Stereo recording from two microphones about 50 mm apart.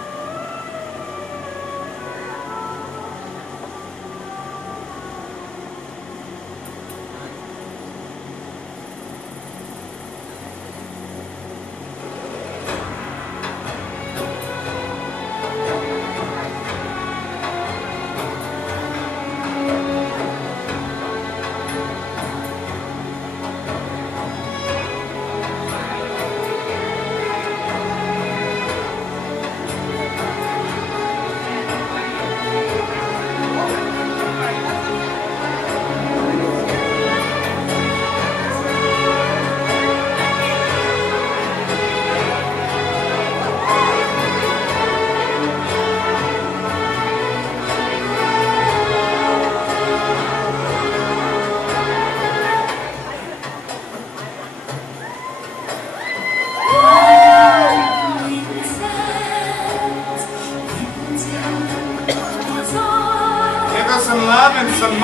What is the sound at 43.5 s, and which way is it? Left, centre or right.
Children shouting, centre.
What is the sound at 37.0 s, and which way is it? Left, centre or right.
Music, left.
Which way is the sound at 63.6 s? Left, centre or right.
Left.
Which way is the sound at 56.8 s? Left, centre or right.
Right.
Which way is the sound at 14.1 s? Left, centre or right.
Left.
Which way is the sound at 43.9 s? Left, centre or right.
Centre.